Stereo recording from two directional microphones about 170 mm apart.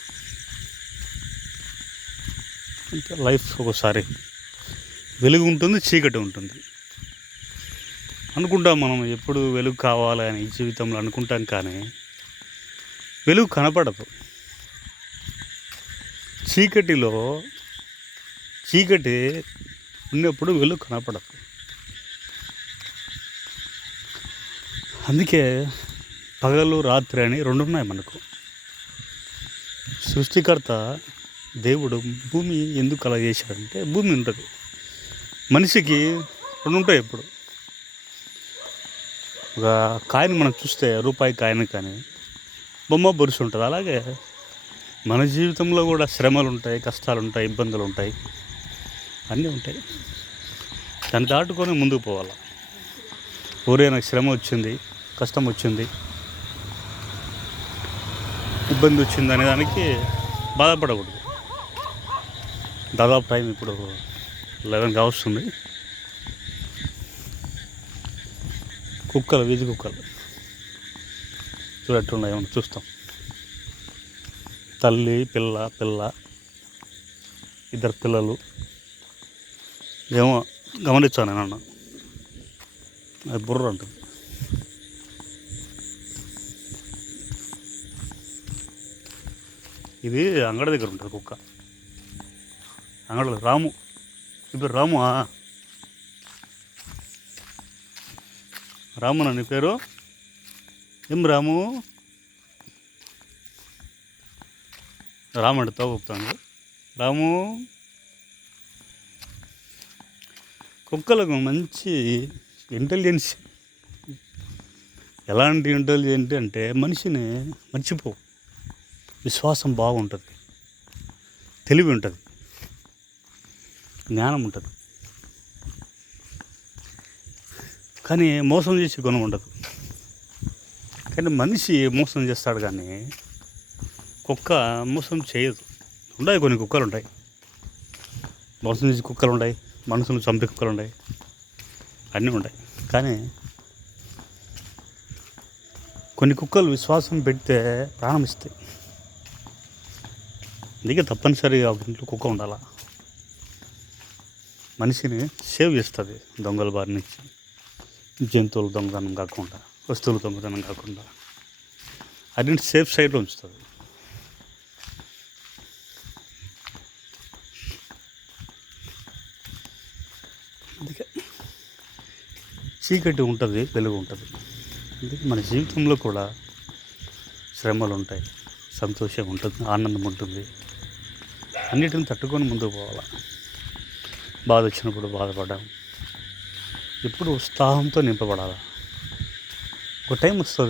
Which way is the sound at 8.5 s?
30° right (ahead or behind).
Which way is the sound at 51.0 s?
Centre (ahead or behind).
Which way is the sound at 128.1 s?
10° right (ahead or behind).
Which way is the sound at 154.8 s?
20° right (ahead or behind).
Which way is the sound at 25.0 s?
20° right (ahead or behind).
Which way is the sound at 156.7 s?
5° right (ahead or behind).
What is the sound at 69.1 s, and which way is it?
Speech, 35° right (ahead or behind).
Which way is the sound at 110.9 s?
Centre (ahead or behind).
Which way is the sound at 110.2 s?
Centre (ahead or behind).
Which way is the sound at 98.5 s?
5° right (ahead or behind).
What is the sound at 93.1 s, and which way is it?
Speech, 15° right (ahead or behind).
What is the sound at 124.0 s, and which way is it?
Speech, 30° right (ahead or behind).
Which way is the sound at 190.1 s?
20° right (ahead or behind).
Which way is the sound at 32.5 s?
20° right (ahead or behind).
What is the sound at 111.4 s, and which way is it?
Speech, 25° right (ahead or behind).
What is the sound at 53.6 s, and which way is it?
Speech, 15° right (ahead or behind).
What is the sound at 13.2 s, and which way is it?
Speech, 15° right (ahead or behind).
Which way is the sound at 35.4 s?
20° right (ahead or behind).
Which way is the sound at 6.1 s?
Centre (ahead or behind).